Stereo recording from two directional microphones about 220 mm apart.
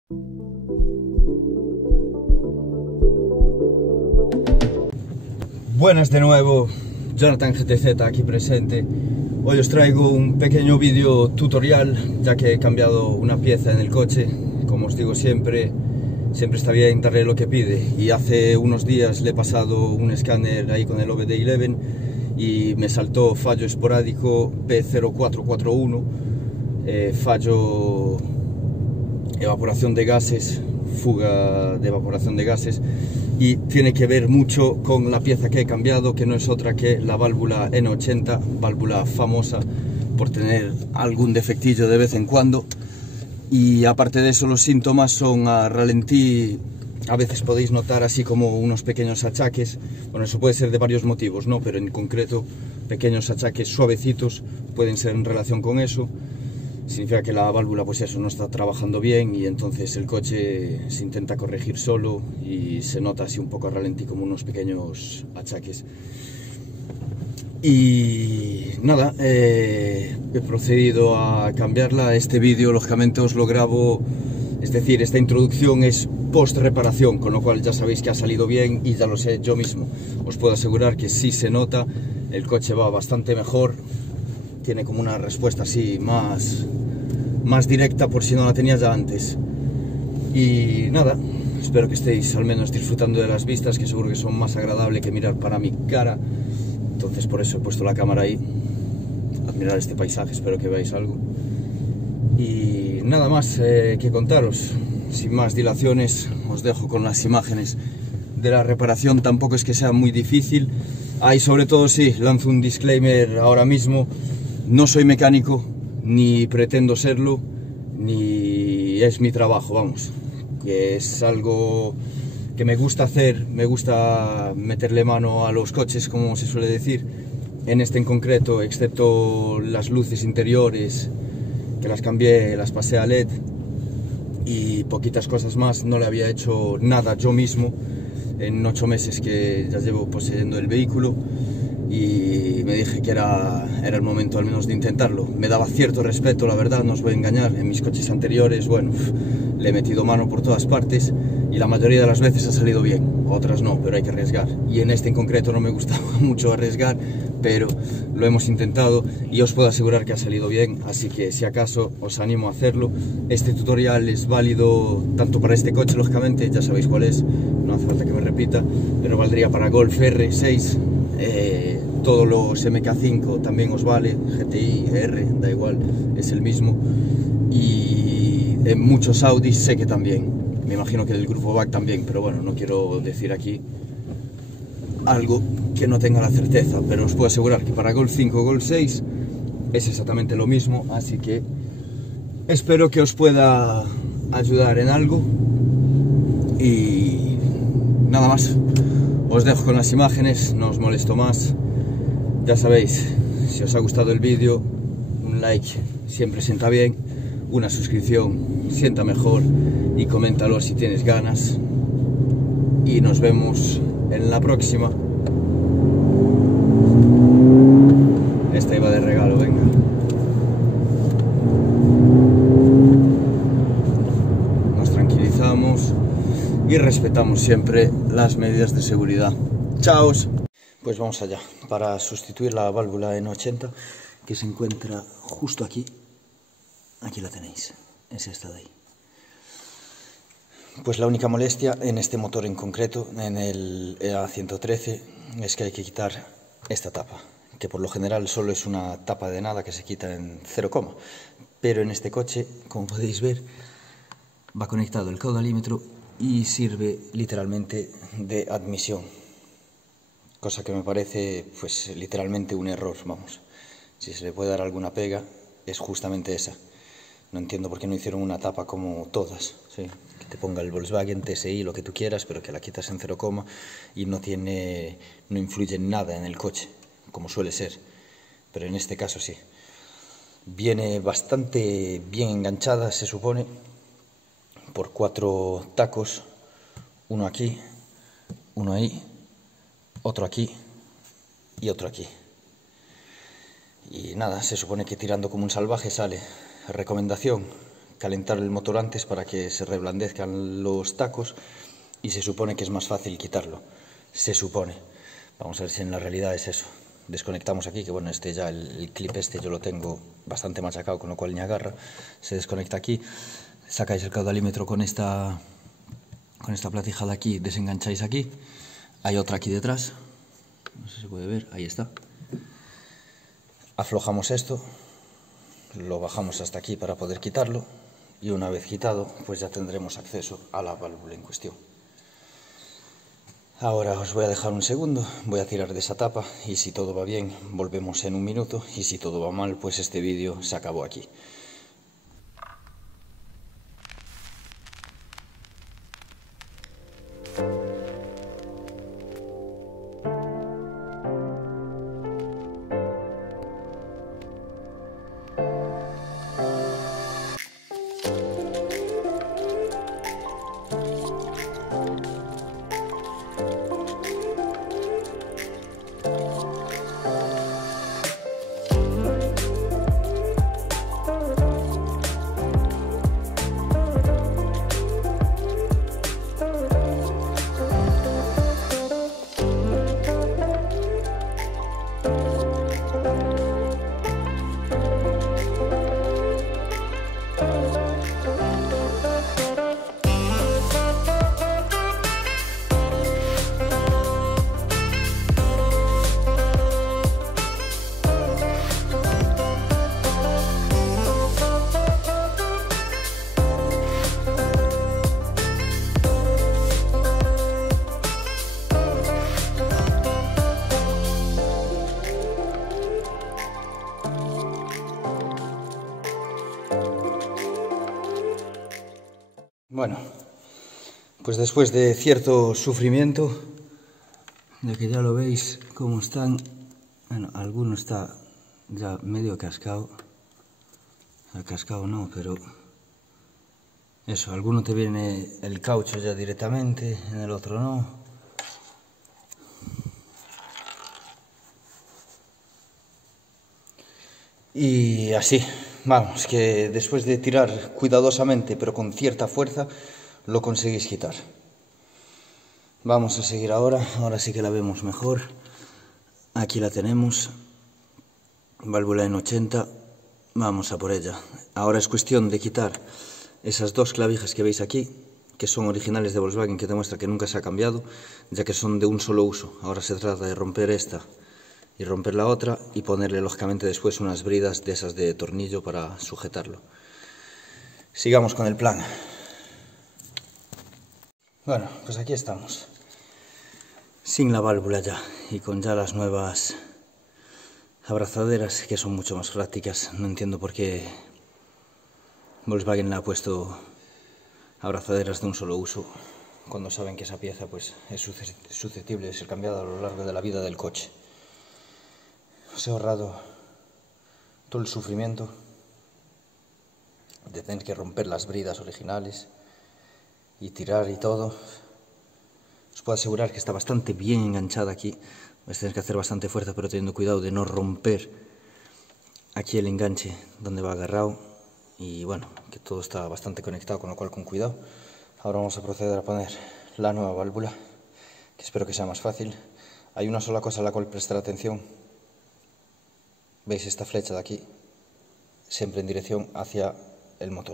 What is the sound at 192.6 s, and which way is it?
A man's voice, 45° left (ahead or behind).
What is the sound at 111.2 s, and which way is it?
Speech, 45° left (ahead or behind).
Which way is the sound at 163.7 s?
45° left (ahead or behind).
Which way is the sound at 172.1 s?
45° left (ahead or behind).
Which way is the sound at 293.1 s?
Centre (ahead or behind).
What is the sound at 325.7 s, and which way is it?
Speech, centre (ahead or behind).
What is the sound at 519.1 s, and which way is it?
Speech, 5° right (ahead or behind).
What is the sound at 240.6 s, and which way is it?
Speech, centre (ahead or behind).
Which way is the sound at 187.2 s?
50° left (ahead or behind).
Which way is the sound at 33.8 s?
50° left (ahead or behind).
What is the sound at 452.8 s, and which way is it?
A man's voice, centre (ahead or behind).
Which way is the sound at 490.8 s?
5° left (ahead or behind).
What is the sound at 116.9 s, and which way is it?
Speech, 50° left (ahead or behind).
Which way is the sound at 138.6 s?
45° left (ahead or behind).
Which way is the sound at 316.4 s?
Centre (ahead or behind).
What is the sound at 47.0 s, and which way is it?
A man's voice, 50° left (ahead or behind).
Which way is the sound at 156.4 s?
50° left (ahead or behind).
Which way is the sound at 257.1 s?
5° right (ahead or behind).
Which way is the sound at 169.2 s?
50° left (ahead or behind).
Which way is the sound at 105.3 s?
45° left (ahead or behind).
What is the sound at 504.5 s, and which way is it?
Speech, centre (ahead or behind).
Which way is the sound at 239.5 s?
Centre (ahead or behind).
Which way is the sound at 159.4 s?
45° left (ahead or behind).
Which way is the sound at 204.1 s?
50° left (ahead or behind).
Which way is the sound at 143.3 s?
45° left (ahead or behind).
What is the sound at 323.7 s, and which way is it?
Speech, centre (ahead or behind).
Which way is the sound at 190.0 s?
45° left (ahead or behind).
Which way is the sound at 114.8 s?
45° left (ahead or behind).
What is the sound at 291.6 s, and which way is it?
A man's voice, centre (ahead or behind).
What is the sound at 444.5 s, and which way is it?
A man's voice, centre (ahead or behind).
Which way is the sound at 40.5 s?
50° left (ahead or behind).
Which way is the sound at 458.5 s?
Centre (ahead or behind).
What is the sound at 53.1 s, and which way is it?
Speech, 45° left (ahead or behind).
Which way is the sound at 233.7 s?
10° right (ahead or behind).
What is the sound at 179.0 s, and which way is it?
Speech, 45° left (ahead or behind).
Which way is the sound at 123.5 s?
45° left (ahead or behind).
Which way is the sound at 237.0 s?
Centre (ahead or behind).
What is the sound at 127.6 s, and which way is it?
Speech, 50° left (ahead or behind).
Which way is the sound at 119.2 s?
45° left (ahead or behind).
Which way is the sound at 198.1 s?
50° left (ahead or behind).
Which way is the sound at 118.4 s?
50° left (ahead or behind).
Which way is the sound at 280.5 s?
Centre (ahead or behind).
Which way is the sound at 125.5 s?
45° left (ahead or behind).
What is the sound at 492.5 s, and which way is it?
A man's voice, centre (ahead or behind).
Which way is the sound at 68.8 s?
45° left (ahead or behind).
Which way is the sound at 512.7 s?
Centre (ahead or behind).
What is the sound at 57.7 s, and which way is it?
Speech, 50° left (ahead or behind).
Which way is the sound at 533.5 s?
Centre (ahead or behind).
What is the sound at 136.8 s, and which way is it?
Speech, 45° left (ahead or behind).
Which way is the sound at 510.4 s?
Centre (ahead or behind).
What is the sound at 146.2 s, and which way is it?
Speech, 45° left (ahead or behind).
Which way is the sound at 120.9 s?
45° left (ahead or behind).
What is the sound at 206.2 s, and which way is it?
A man's voice, 45° left (ahead or behind).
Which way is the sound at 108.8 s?
45° left (ahead or behind).